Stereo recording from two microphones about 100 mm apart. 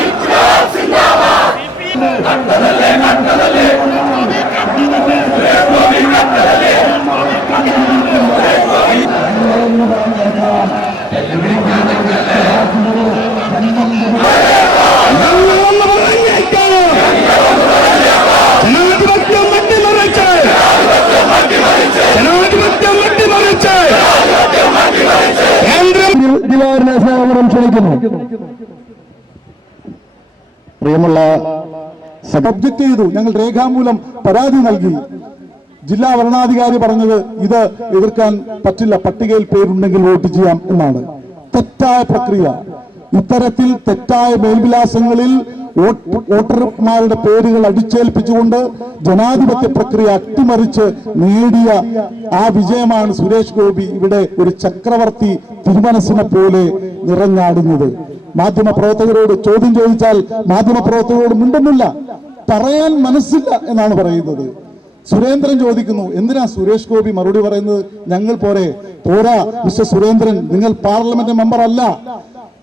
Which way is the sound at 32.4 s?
20° right (ahead or behind).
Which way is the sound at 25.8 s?
5° left (ahead or behind).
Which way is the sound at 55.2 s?
60° right (ahead or behind).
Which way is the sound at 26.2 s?
10° right (ahead or behind).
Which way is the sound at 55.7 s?
20° right (ahead or behind).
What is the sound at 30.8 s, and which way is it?
A man's voice, 10° right (ahead or behind).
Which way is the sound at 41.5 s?
20° right (ahead or behind).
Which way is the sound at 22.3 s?
20° left (ahead or behind).